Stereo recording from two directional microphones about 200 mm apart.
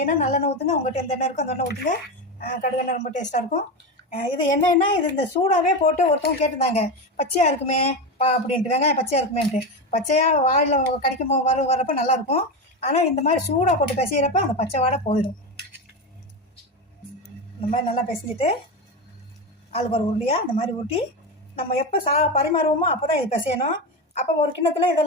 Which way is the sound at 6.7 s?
30° left (ahead or behind).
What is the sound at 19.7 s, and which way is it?
A woman's voice, 30° left (ahead or behind).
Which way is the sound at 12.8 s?
35° left (ahead or behind).